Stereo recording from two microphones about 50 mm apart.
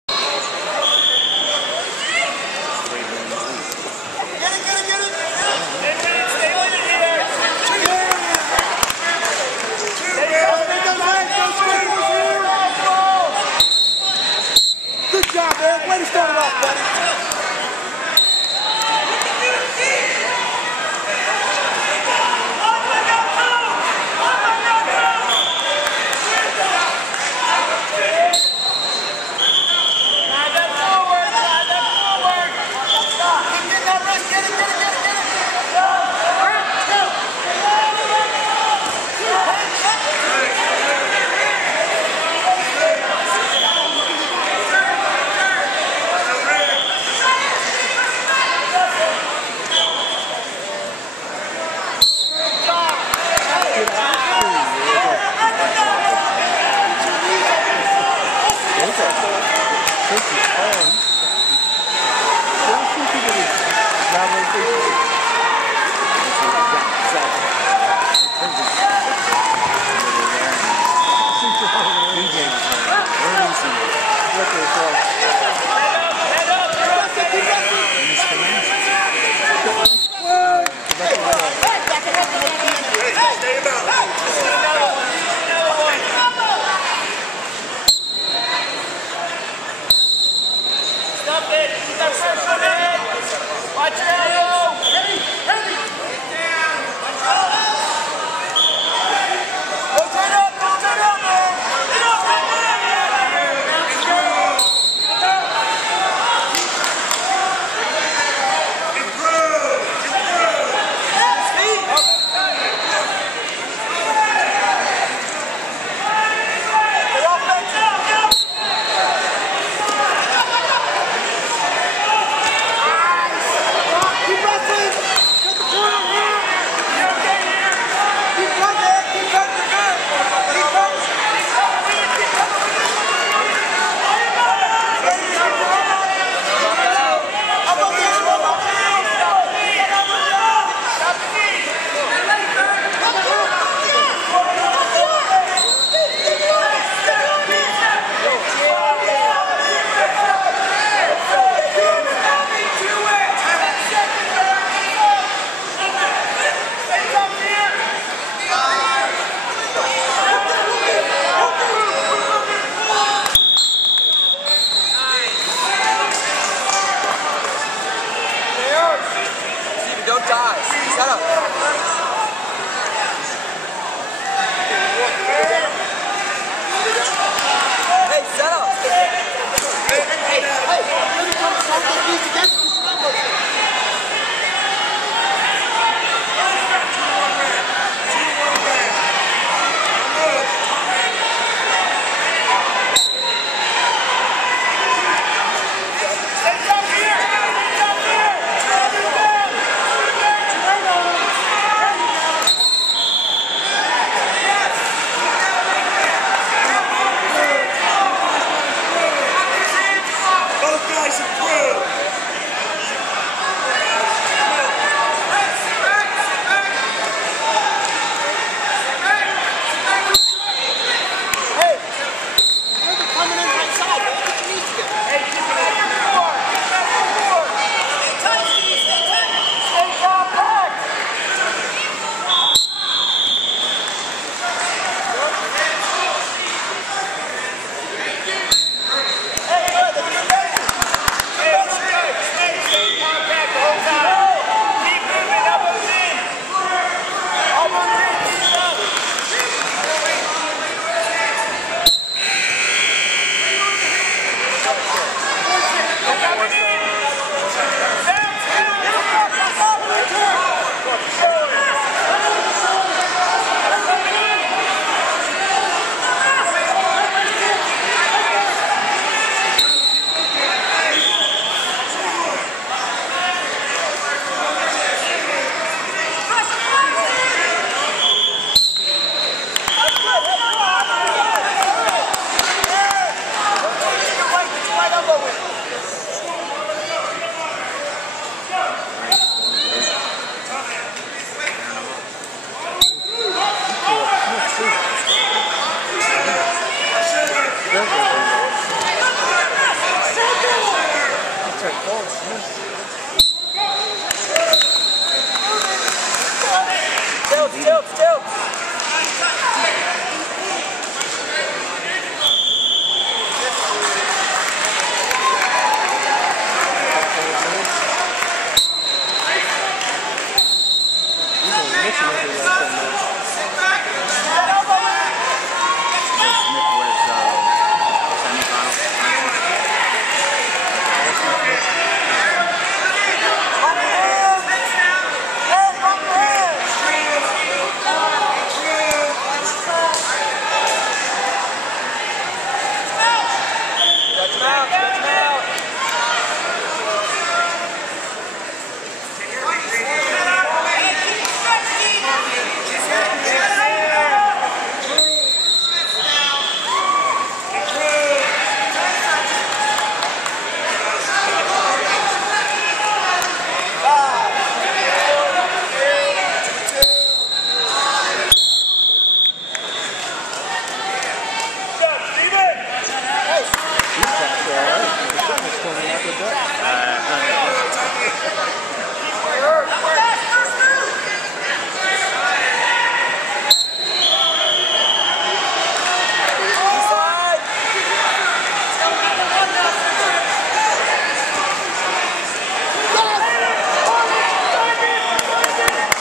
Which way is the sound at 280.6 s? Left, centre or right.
Right.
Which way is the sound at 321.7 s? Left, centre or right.
Centre.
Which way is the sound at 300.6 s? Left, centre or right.
Centre.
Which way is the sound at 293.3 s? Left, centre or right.
Centre.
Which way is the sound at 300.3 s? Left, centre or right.
Left.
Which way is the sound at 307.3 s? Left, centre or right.
Right.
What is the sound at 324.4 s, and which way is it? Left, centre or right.
Music, right.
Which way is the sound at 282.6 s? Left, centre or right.
Right.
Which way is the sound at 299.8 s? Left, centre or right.
Centre.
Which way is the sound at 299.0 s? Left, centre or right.
Left.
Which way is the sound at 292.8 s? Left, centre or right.
Centre.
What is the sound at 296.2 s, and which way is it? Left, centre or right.
Run, centre.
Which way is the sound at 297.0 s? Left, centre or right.
Centre.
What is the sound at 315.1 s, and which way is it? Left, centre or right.
Run, right.